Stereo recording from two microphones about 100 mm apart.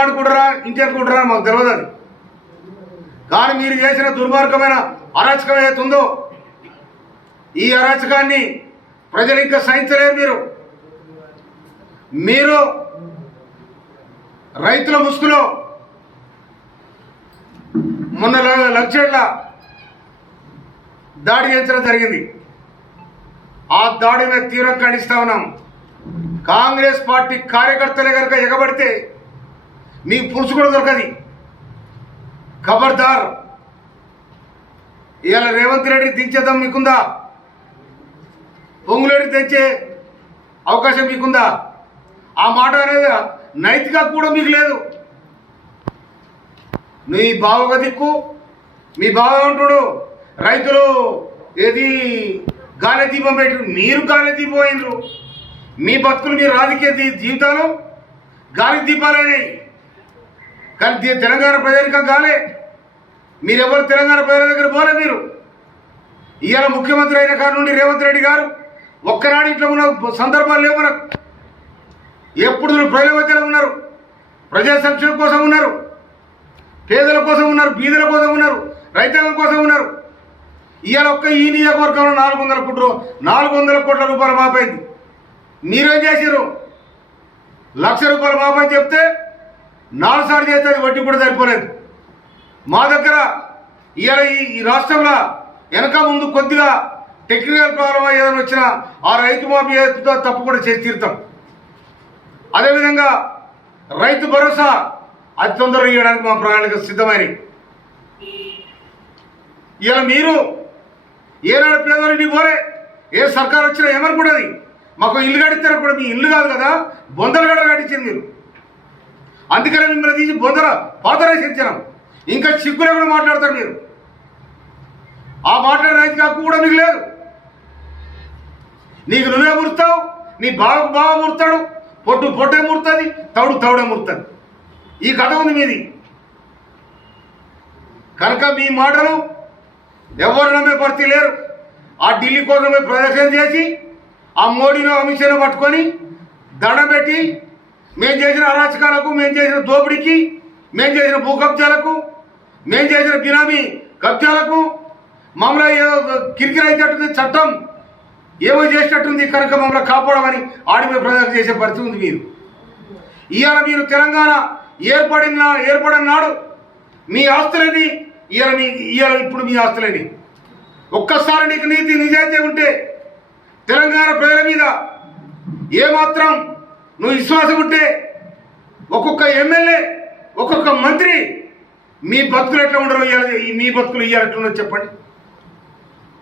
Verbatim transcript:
అనుకుంటారా ఇంకేనుకుంటారా మాకు తెలియదు. కానీ మీరు చేసిన దుర్మార్గమైన అరాచకం ఏతుందో ఈ అరాచకాన్ని ప్రజలు ఇంకా సహించలేరు. మీరు మీరు రైతుల ముసుగులో మొన్న లక్షల దాడి చేయించడం జరిగింది. ఆ దాడి మీద తీవ్రంగా ఖండిస్తా ఉన్నాం. కాంగ్రెస్ పార్టీ కార్యకర్తలే కనుక ఎగబడితే మీకు పులుసు కూడా దొరకది. ఖబర్దార్. ఇవాళ రేవంత్ రెడ్డి దించేద్దాం మీకుందా? పొంగులేడి తెచ్చే అవకాశం మీకుందా? ఆ మాట అనేది నైతిక కూడా మీకు లేదు. మీ బావగ దిక్కు మీ బావ అంటుడు రైతులు ఏది గాలి దీపం పెట్టి మీరు గాలి దీపం అయినరు. మీ బతుకులు మీ రాజకీయ జీవితాలు గాలి దీపాలైనాయి. కానీ తెలంగాణ ప్రజానికం కాలే. మీరెవరు తెలంగాణ ప్రజల దగ్గర పోలే. మీరు ఇవాళ ముఖ్యమంత్రి అయిన కాడ నుండి రేవంత్ రెడ్డి గారు ఒక్కనాడు ఇట్లా ఉన్న సందర్భాలు లేవు మనకు. ఎప్పుడు ప్రజల మధ్యలో ఉన్నారు, ప్రజా సంక్షేమం కోసం ఉన్నారు, పేదల కోసం ఉన్నారు, బీదల కోసం ఉన్నారు, రైతాంగం కోసం ఉన్నారు. ఇవాళ ఒక్క ఈ నియోజకవర్గంలో నాలుగు వందల కోట్లు నాలుగు వందల కోట్ల రూపాయలు మాపైంది. మీరేం చేశారు? లక్ష రూపాయలు మాపని చెప్తే నాలుగు సార్లు చేస్తే అది వడ్డీ కూడా సరిపోలేదు. మా దగ్గర ఇవాళ ఈ రాష్ట్రంలో వెనక ముందు కొద్దిగా టెక్నికల్ ప్రాబ్లం ఏదైనా వచ్చినా ఆ రైతు మాఫీ తప్పు కూడా చేసి తీరుతాం. అదేవిధంగా రైతు భరోసా అతి తొందరగా ఇవ్వడానికి మా ప్రణాళిక సిద్ధమైనవి. ఇవాళ మీరు ఏనాడు పేదవాళ్ళని పోలే. ఏ సర్కారు వచ్చినా ఏమనుకుంటుంది? మాకు ఇల్లు కట్టిస్తారో కూడా మీ ఇల్లు కాదు కదా, బొందలు గడ కట్టించింది మీరు. అందుకనే మిమ్మల్ని తీసి బొందల పాతరేసించాం. ఇంకా చిక్కులే కూడా మాట్లాడతారు మీరు. ఆ మాట్లాడే రైతు హక్కు కూడా మీకు లేదు. నీకు నువ్వే మురుతావు, నీ బావకు బావ మురుతాడు, పొట్టు పొట్టే మురుతుంది, తౌడు తౌడే మురుతుంది. ఈ కథ ఉంది మీది. కనుక మీ మాటలు ఎవరు నమ్మే పరిస్థితి లేరు. ఆ ఢిల్లీ కోసమే ప్రదర్శన చేసి ఆ మోడీలో అమిత్ షాను పట్టుకొని దండం పెట్టి మేము చేసిన అరాచకాలకు, మేము చేసిన దోపిడీకి, మేము చేసిన భూ కబ్జాలకు, మేము చేసిన బినామీ కబ్జాలకు మమ్మల్ని ఏదో కిరికిరి అయ్యేటట్టుంది, చట్టం ఏమో చేసేటట్టుంది, కనుక మమ్మల్ని కాపాడమని ఆడిపోయి ప్రదర్శన చేసే పరిస్థితి ఉంది మీరు. ఇవాళ మీరు తెలంగాణ ఏర్పడిన ఏర్పడిన నాడు మీ ఆస్తులని ఇవాళ మీ ఇవాళ ఇప్పుడు మీ ఆస్తులని. ఒక్కసారి నీకు నీతి నిజాయితీ ఉంటే తెలంగాణ ప్రజల మీద ఏమాత్రం నువ్వు విశ్వాసం ఉంటే ఒక్కొక్క ఎమ్మెల్యే ఒక్కొక్క మంత్రి మీ బతుకులు ఎట్లా ఉండరు, మీ బతుకులు ఇవ్వాలట్లున్నది చెప్పండి.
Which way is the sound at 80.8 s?
15° left (ahead or behind).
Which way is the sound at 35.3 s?
15° left (ahead or behind).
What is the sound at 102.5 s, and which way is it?
A man's voice, 15° left (ahead or behind).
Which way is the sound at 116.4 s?
15° left (ahead or behind).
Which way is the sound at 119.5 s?
15° left (ahead or behind).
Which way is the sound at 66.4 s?
15° left (ahead or behind).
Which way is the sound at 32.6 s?
15° left (ahead or behind).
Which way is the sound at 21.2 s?
15° left (ahead or behind).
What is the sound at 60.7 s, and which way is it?
A man's voice, 15° left (ahead or behind).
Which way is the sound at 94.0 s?
15° left (ahead or behind).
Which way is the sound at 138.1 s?
15° left (ahead or behind).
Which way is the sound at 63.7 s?
15° left (ahead or behind).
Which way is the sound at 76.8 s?
15° left (ahead or behind).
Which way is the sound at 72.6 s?
15° left (ahead or behind).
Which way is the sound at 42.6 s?
15° left (ahead or behind).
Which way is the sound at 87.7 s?
15° left (ahead or behind).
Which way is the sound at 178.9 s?
15° left (ahead or behind).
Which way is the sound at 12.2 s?
20° left (ahead or behind).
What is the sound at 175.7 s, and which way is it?
A man's voice, 15° left (ahead or behind).